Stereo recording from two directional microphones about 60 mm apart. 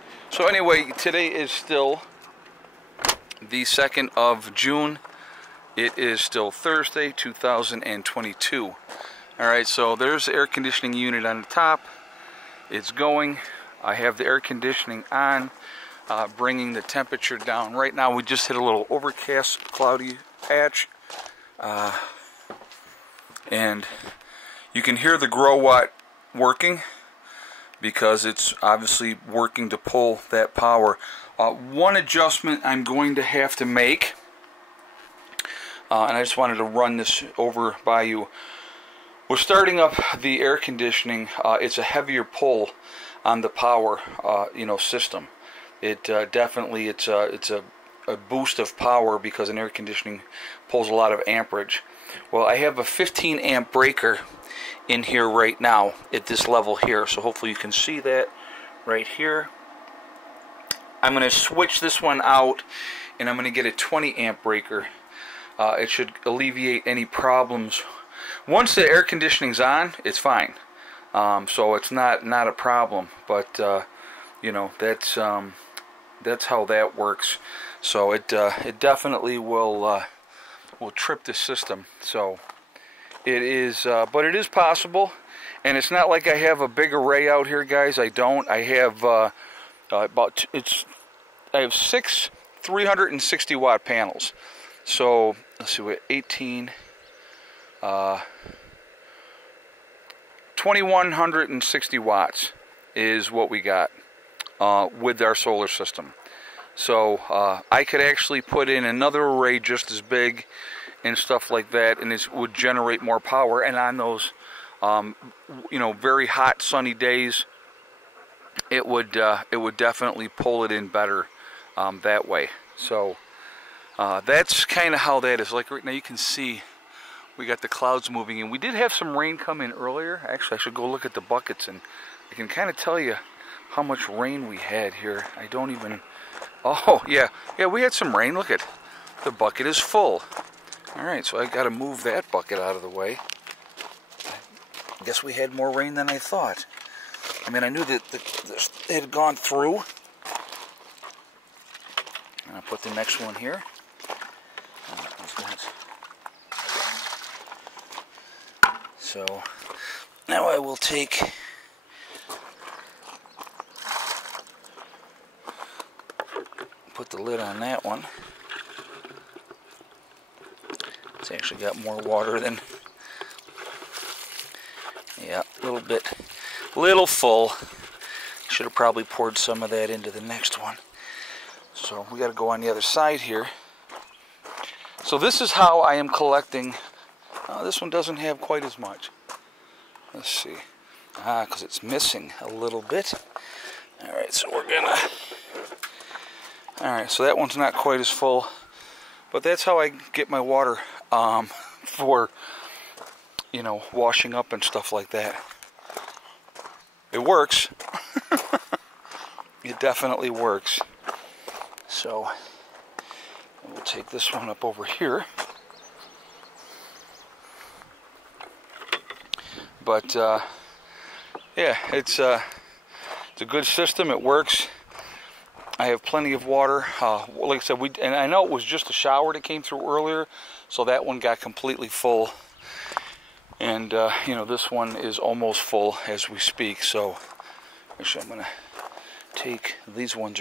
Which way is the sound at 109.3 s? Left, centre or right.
Centre.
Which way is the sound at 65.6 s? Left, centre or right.
Centre.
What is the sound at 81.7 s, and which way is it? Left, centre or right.
Speech, right.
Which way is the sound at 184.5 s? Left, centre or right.
Centre.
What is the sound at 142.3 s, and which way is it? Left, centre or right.
Speech, centre.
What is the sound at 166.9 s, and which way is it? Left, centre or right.
Speech, centre.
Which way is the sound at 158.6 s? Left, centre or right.
Left.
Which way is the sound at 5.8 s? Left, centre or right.
Centre.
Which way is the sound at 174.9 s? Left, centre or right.
Right.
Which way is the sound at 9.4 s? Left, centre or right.
Centre.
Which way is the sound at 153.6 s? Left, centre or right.
Left.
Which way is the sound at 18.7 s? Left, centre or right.
Left.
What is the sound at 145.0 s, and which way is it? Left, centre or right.
Speech, left.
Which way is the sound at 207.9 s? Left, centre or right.
Centre.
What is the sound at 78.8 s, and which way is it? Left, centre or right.
Speech, right.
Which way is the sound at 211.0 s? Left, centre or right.
Centre.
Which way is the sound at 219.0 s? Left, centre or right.
Centre.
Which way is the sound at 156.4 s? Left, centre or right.
Left.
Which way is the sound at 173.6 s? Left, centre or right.
Centre.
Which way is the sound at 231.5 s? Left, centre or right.
Centre.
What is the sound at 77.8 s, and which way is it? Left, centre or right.
Speech, centre.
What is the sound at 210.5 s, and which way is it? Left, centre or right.
Speech, centre.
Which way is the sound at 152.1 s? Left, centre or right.
Left.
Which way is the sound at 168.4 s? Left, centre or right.
Centre.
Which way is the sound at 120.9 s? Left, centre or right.
Right.